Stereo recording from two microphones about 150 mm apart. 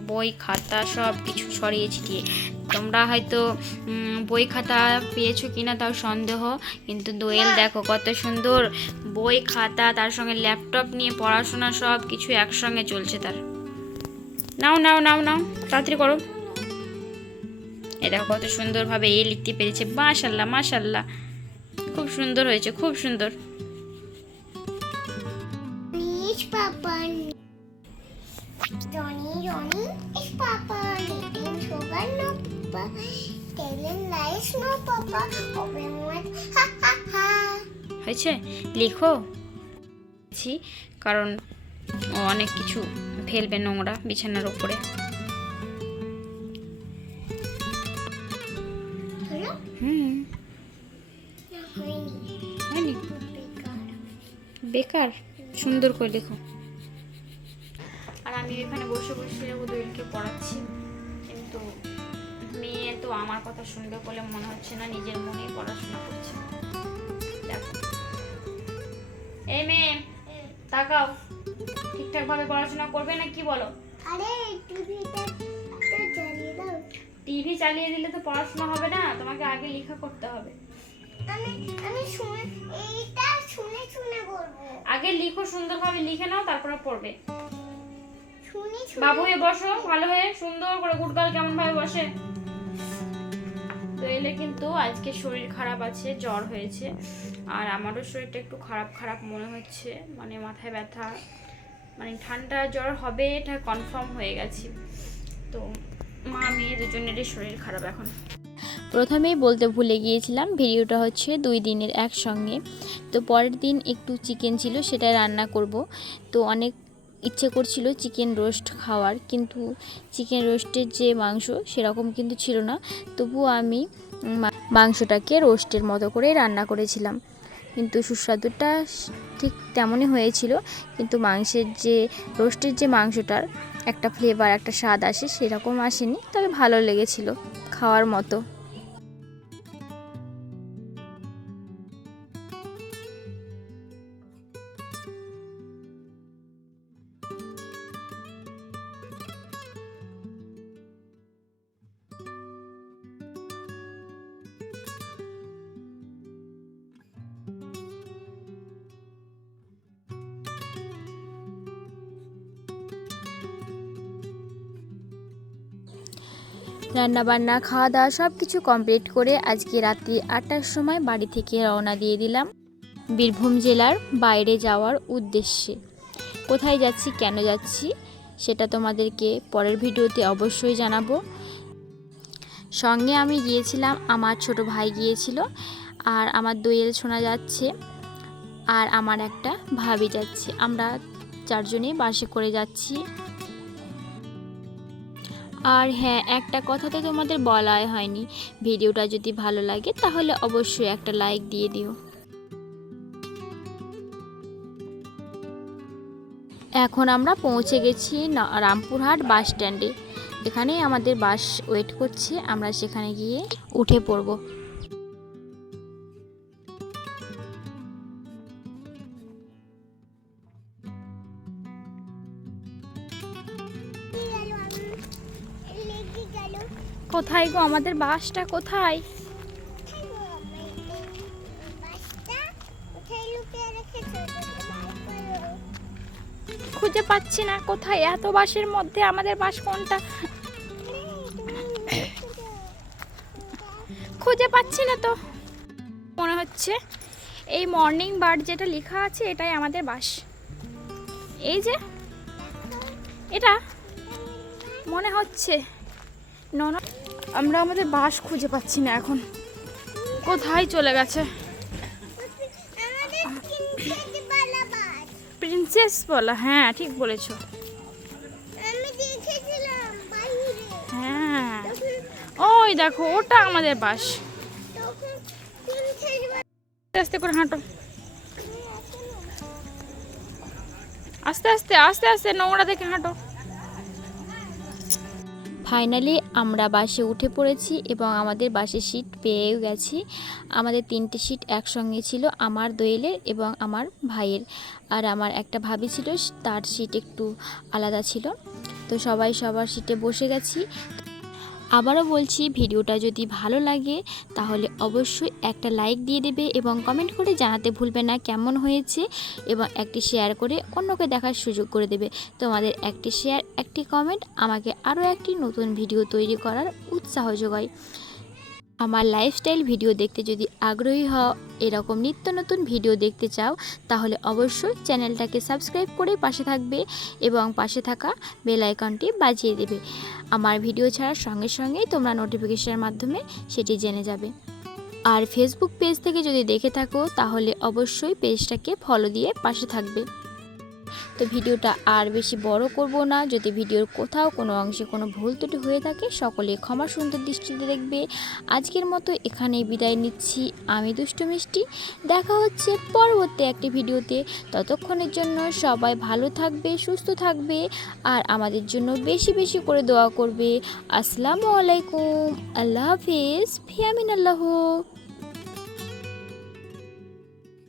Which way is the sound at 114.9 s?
35° left (ahead or behind).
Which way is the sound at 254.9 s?
15° left (ahead or behind).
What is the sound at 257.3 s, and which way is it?
Speech, 15° left (ahead or behind).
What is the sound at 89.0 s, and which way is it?
A woman's voice, 10° left (ahead or behind).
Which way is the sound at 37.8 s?
Centre (ahead or behind).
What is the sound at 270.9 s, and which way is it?
Music, 10° left (ahead or behind).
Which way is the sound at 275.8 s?
90° left.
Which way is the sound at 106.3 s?
Centre (ahead or behind).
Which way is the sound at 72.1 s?
20° left (ahead or behind).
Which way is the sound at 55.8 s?
85° right.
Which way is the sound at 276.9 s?
5° left (ahead or behind).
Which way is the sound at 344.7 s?
30° left (ahead or behind).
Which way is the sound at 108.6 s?
35° left (ahead or behind).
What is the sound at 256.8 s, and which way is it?
Music, 35° left (ahead or behind).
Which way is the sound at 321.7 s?
30° left (ahead or behind).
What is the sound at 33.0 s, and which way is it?
A child's voice, 20° right (ahead or behind).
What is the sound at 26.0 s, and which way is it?
Child singing, 20° right (ahead or behind).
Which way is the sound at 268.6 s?
50° left (ahead or behind).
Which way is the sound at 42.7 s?
Centre (ahead or behind).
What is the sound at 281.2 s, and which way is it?
A woman's voice, centre (ahead or behind).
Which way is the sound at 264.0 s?
45° left (ahead or behind).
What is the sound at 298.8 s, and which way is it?
Speech, 30° left (ahead or behind).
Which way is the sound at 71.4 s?
Centre (ahead or behind).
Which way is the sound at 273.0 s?
10° left (ahead or behind).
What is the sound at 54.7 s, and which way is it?
Music, 60° right (ahead or behind).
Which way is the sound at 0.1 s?
Centre (ahead or behind).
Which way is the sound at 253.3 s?
10° left (ahead or behind).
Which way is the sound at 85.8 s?
20° left (ahead or behind).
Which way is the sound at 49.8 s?
65° right (ahead or behind).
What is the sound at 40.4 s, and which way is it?
A child's voice, 10° right (ahead or behind).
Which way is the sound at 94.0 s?
20° left (ahead or behind).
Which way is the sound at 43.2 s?
10° right (ahead or behind).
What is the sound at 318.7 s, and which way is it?
Speech, 35° left (ahead or behind).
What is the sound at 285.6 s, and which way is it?
A woman's voice, 35° left (ahead or behind).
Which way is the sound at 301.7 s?
45° left (ahead or behind).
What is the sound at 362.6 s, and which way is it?
Speech, 40° left (ahead or behind).